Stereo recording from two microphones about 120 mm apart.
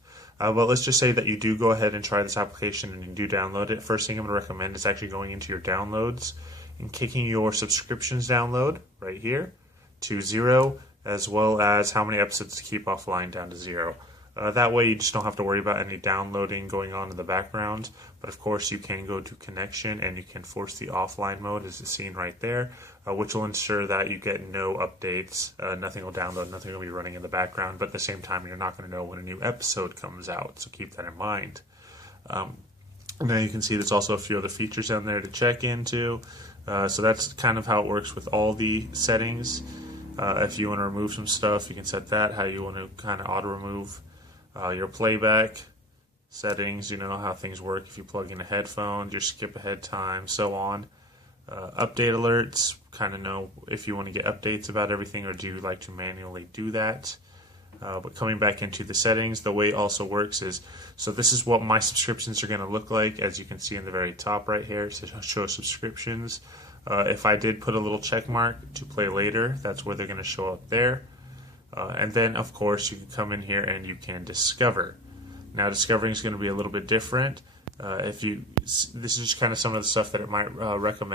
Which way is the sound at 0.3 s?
30° right (ahead or behind).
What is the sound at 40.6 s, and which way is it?
Speech, 35° right (ahead or behind).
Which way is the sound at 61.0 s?
35° right (ahead or behind).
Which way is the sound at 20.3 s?
30° right (ahead or behind).